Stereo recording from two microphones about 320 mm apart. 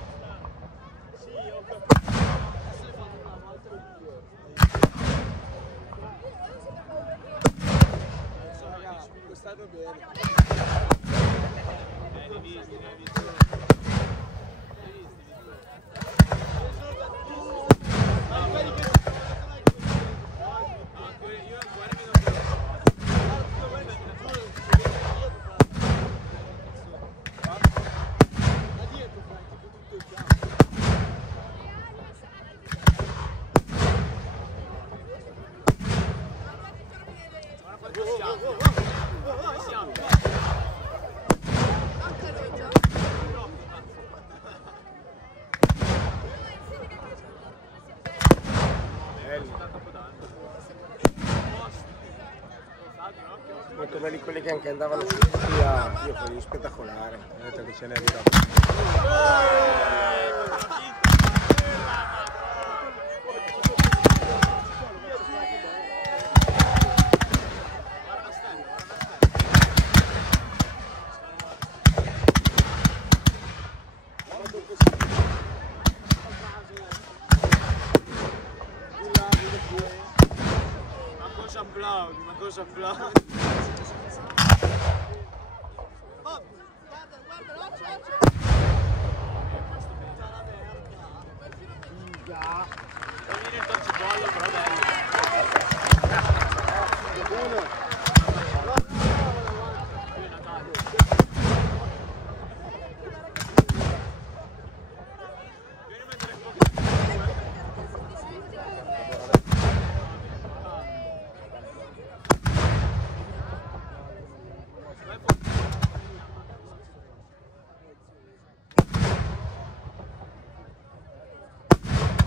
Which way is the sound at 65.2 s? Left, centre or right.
Right.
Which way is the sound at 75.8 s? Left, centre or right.
Centre.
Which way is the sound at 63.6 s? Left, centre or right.
Centre.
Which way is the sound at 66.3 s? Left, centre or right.
Centre.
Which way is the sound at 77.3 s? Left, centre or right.
Centre.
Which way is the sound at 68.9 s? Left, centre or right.
Centre.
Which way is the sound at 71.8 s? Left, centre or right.
Centre.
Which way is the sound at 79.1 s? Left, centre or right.
Centre.